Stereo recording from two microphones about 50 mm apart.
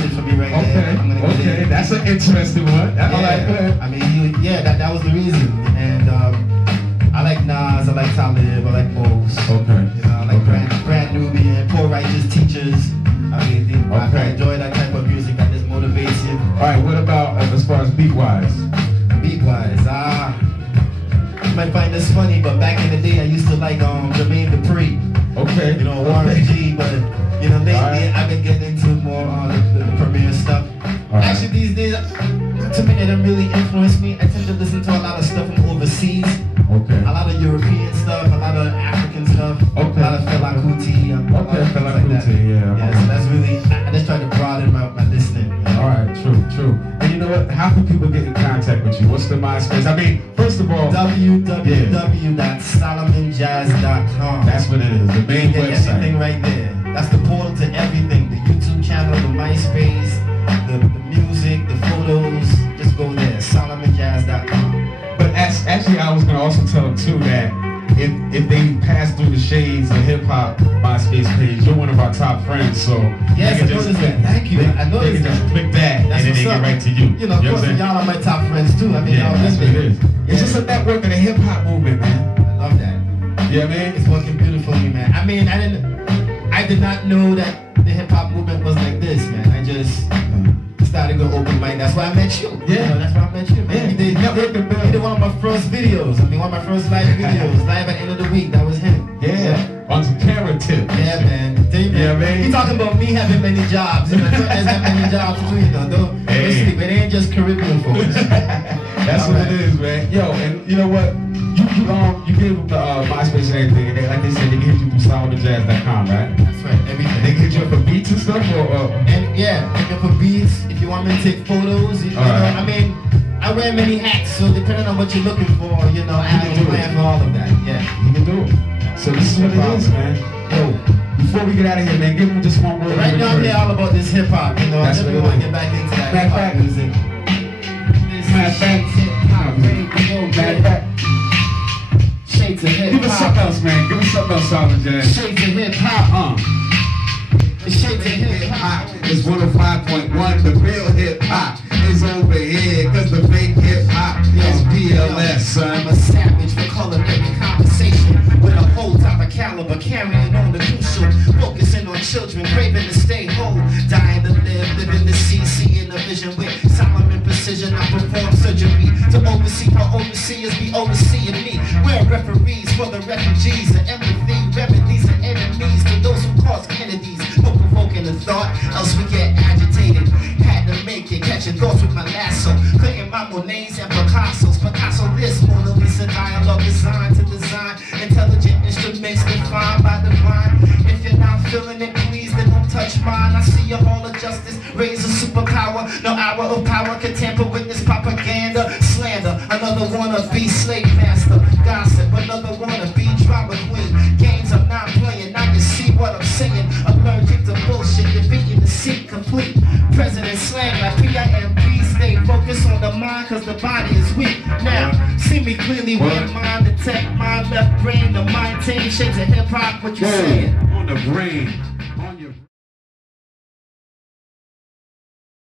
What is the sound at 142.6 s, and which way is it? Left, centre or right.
Music, left.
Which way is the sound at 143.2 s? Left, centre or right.
Centre.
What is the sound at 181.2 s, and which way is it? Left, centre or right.
Music, centre.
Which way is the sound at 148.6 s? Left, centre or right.
Centre.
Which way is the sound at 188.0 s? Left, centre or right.
Centre.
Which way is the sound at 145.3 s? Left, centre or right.
Left.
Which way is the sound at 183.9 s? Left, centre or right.
Centre.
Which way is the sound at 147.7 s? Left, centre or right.
Centre.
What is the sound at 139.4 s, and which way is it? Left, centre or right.
Music, left.